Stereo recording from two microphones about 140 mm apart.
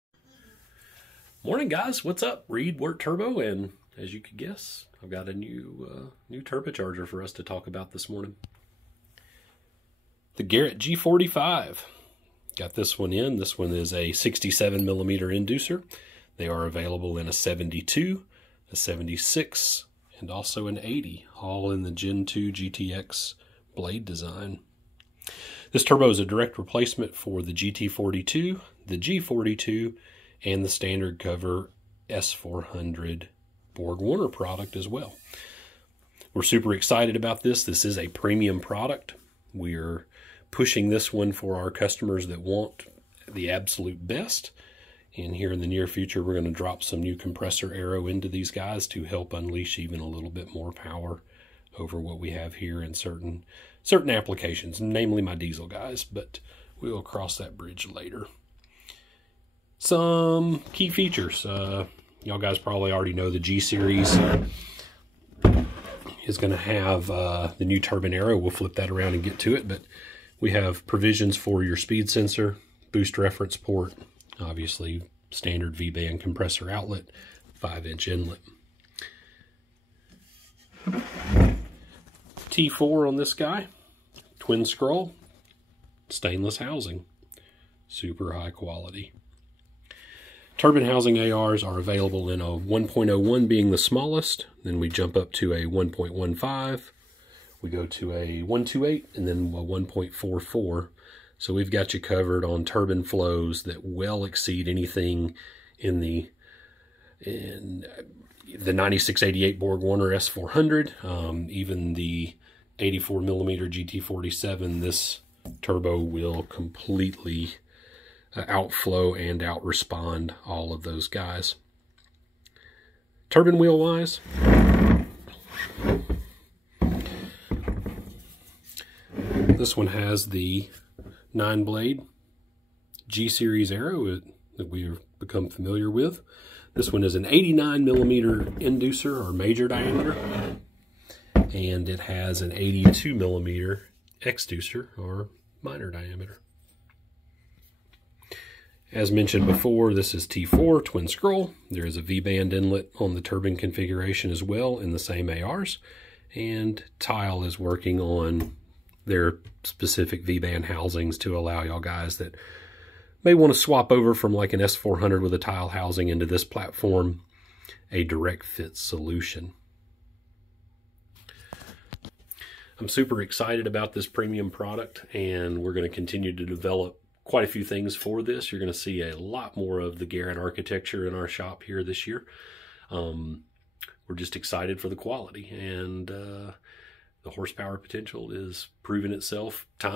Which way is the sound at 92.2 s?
Centre (ahead or behind).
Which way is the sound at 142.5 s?
15° right (ahead or behind).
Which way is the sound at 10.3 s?
10° right (ahead or behind).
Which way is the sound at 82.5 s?
15° right (ahead or behind).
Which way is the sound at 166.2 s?
Centre (ahead or behind).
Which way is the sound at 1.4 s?
Centre (ahead or behind).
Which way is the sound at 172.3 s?
Centre (ahead or behind).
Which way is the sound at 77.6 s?
10° right (ahead or behind).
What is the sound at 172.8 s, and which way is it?
Speech, 10° left (ahead or behind).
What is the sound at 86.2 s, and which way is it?
Speech, 5° right (ahead or behind).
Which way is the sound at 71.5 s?
15° right (ahead or behind).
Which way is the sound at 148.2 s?
Centre (ahead or behind).